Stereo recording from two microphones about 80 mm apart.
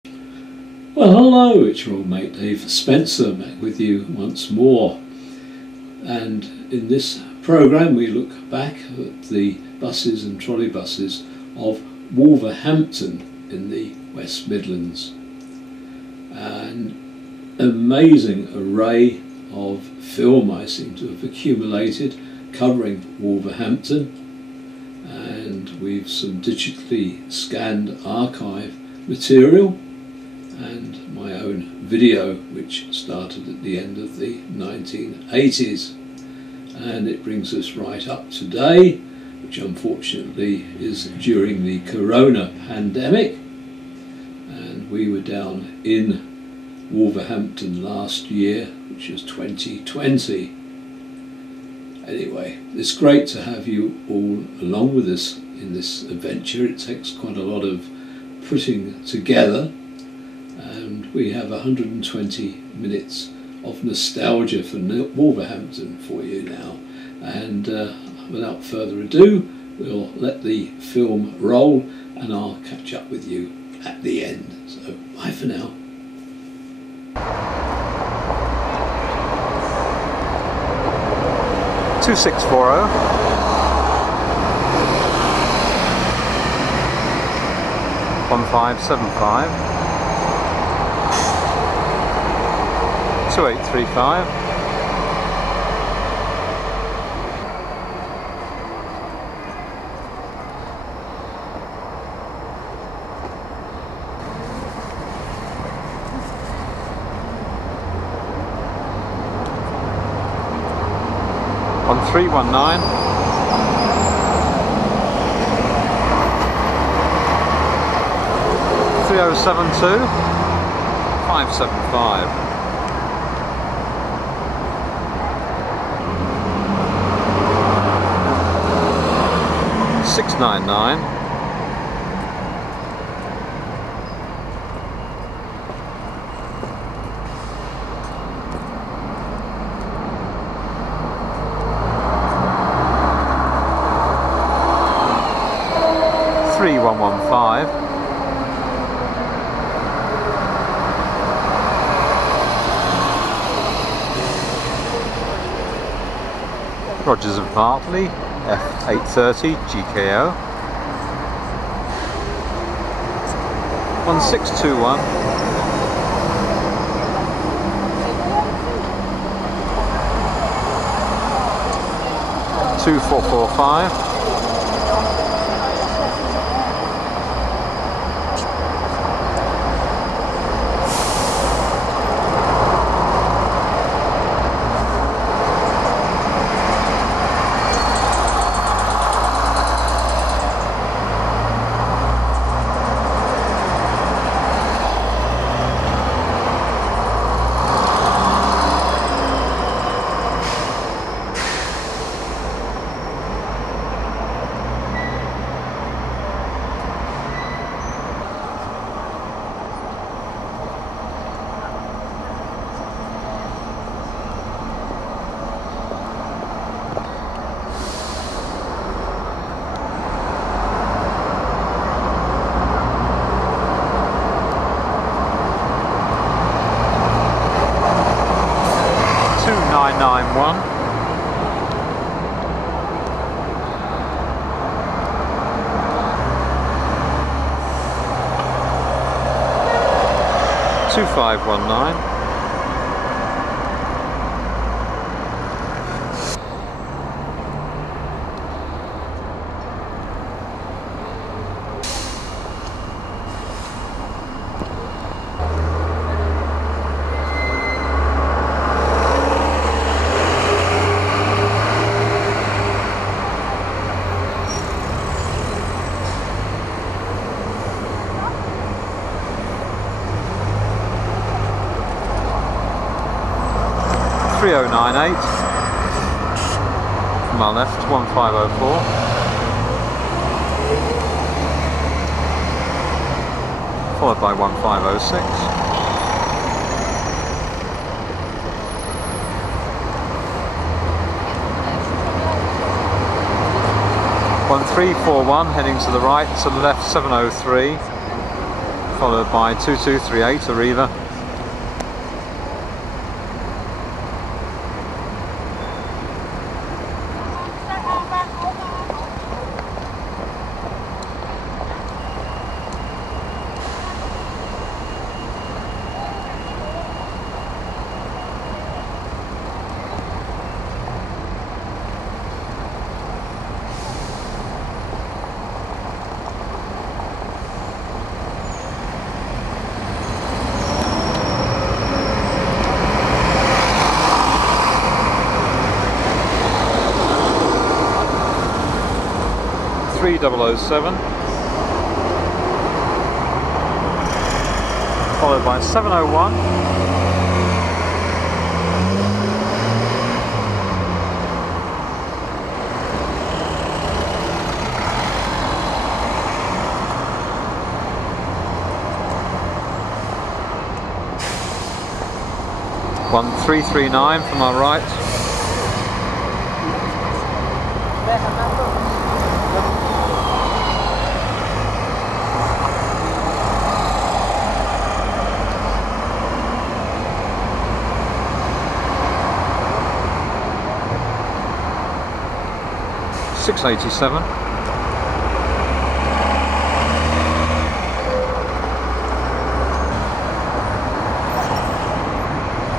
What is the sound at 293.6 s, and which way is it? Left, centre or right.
Vehicle, right.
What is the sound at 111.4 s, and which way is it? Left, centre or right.
Vehicle, right.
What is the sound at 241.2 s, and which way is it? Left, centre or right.
Speech, right.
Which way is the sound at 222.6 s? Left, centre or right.
Centre.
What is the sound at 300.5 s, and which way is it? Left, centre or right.
Speech, centre.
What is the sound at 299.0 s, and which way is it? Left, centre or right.
Speech, centre.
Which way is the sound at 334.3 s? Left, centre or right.
Right.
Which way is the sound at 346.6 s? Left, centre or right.
Left.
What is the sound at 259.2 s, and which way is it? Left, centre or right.
Vehicle, left.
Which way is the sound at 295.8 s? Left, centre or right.
Centre.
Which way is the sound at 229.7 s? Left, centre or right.
Centre.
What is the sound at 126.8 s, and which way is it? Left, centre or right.
Vehicle, right.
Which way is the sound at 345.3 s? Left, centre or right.
Left.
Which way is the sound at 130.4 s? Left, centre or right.
Right.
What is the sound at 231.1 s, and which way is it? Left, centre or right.
Vehicle, left.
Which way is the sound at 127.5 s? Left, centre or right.
Right.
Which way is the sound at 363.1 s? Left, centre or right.
Centre.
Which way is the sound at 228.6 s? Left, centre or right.
Left.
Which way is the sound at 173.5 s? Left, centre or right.
Centre.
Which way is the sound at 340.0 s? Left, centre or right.
Right.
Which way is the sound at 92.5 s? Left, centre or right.
Left.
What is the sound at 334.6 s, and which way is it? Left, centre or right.
Vehicle, right.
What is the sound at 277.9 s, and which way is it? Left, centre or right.
Speech, centre.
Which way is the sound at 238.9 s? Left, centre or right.
Right.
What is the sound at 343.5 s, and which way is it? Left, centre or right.
Vehicle, centre.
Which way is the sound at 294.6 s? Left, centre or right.
Centre.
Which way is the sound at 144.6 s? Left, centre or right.
Right.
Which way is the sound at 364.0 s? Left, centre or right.
Right.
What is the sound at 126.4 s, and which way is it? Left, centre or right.
Vehicle, centre.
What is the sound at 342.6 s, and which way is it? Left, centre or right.
Vehicle, right.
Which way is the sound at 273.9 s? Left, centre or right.
Centre.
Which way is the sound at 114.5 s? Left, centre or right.
Centre.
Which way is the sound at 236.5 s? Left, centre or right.
Centre.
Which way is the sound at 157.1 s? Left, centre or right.
Centre.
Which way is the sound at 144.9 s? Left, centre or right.
Right.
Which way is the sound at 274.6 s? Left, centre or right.
Centre.